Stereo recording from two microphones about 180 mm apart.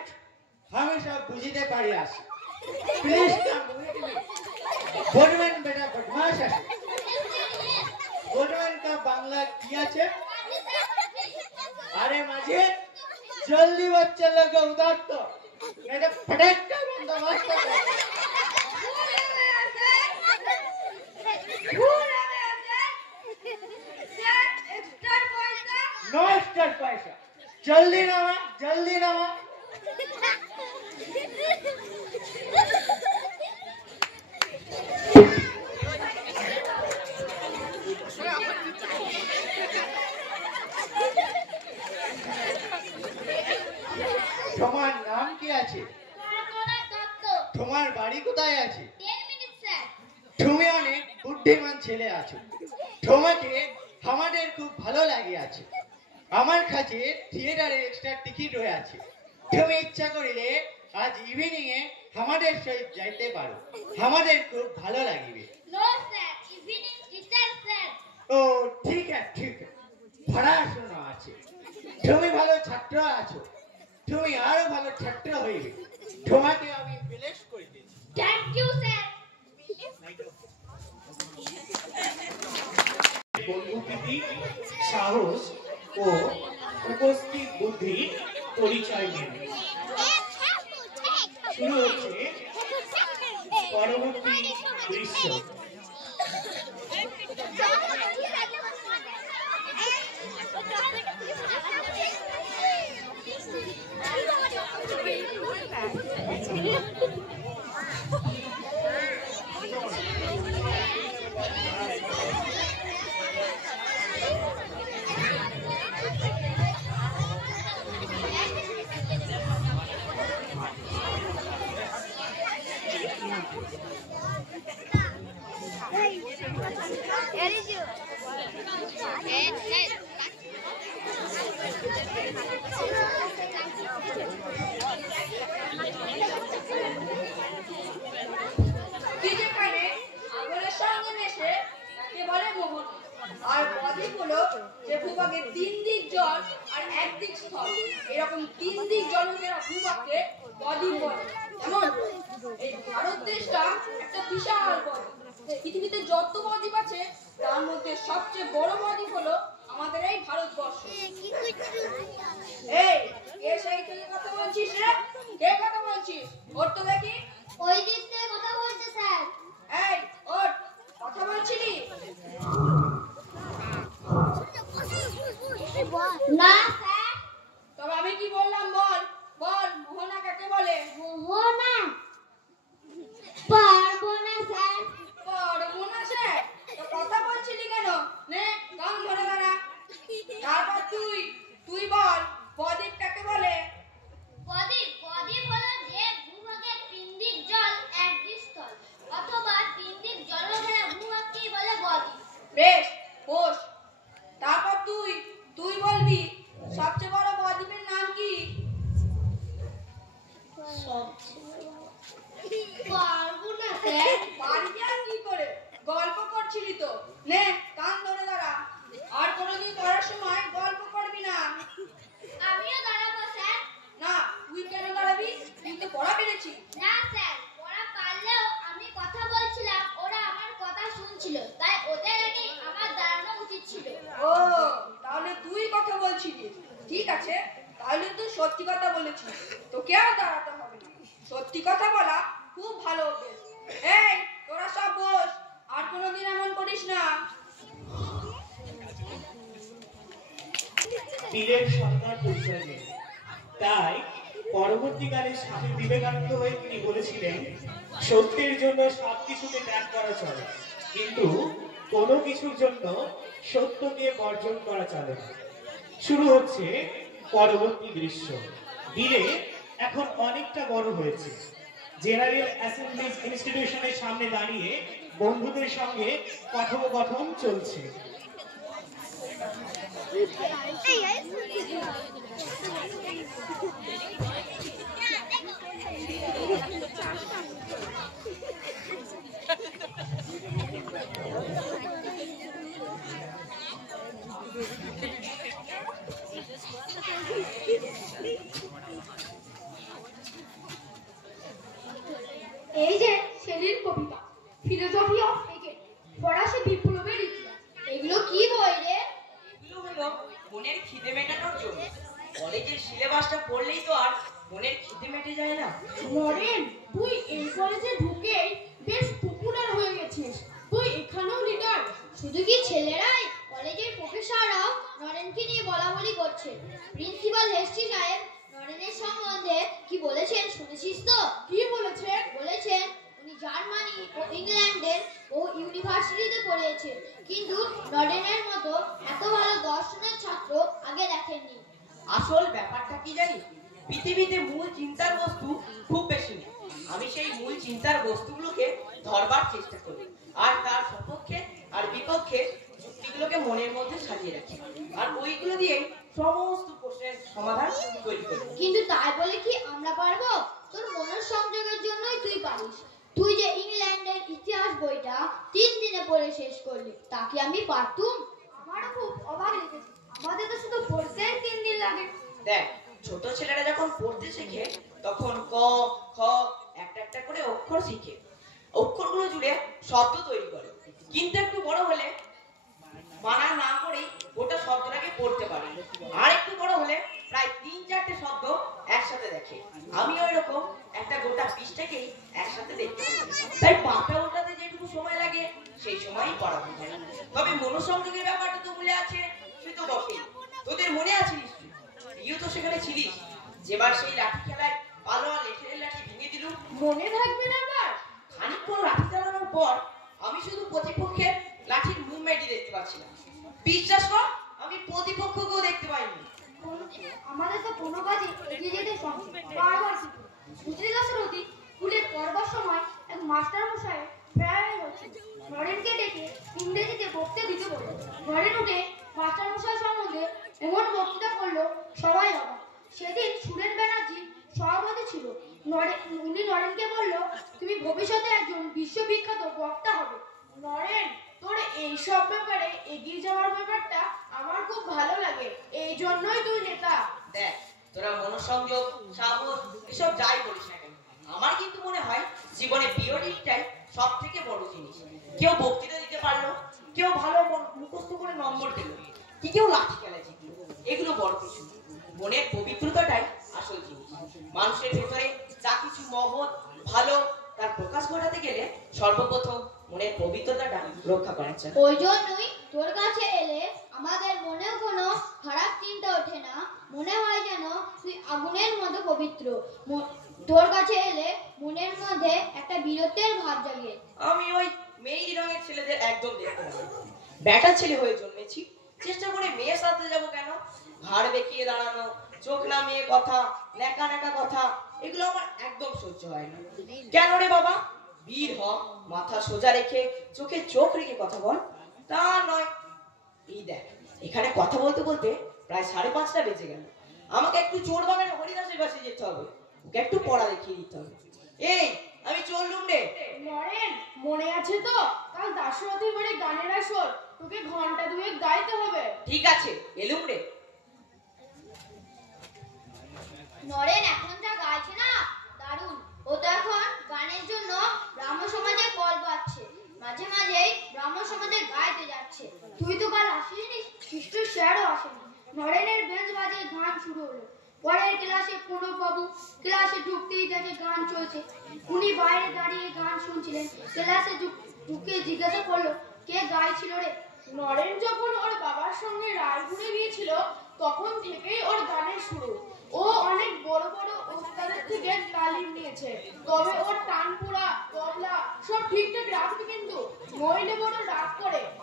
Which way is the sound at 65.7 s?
40° right (ahead or behind).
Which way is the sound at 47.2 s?
20° right (ahead or behind).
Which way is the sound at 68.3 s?
40° right (ahead or behind).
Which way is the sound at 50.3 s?
30° right (ahead or behind).